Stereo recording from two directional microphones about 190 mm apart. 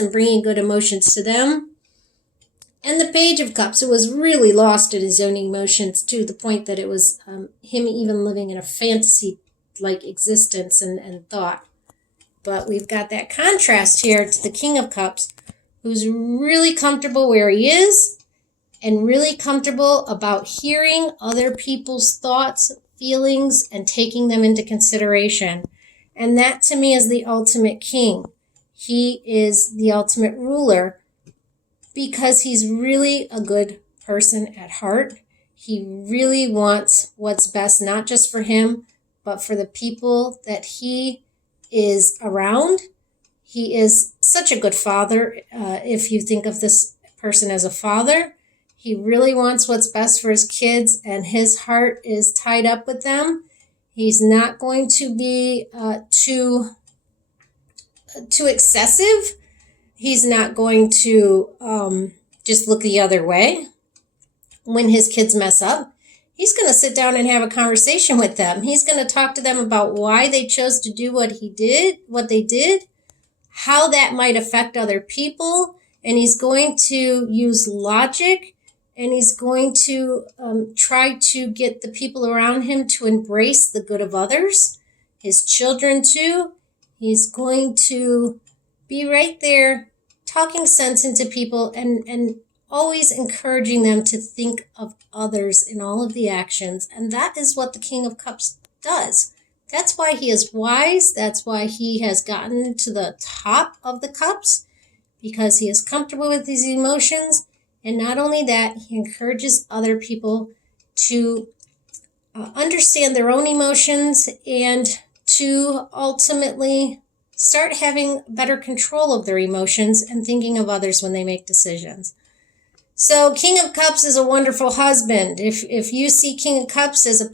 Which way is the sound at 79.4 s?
25° left (ahead or behind).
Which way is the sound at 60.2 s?
25° left (ahead or behind).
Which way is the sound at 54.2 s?
25° left (ahead or behind).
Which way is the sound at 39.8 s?
25° left (ahead or behind).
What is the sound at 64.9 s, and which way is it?
A woman's voice, 20° right (ahead or behind).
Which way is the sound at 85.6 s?
30° left (ahead or behind).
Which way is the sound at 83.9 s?
25° left (ahead or behind).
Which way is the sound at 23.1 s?
25° left (ahead or behind).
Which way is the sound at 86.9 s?
25° left (ahead or behind).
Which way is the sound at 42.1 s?
30° left (ahead or behind).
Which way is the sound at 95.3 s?
30° left (ahead or behind).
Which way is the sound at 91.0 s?
25° left (ahead or behind).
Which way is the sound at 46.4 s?
20° right (ahead or behind).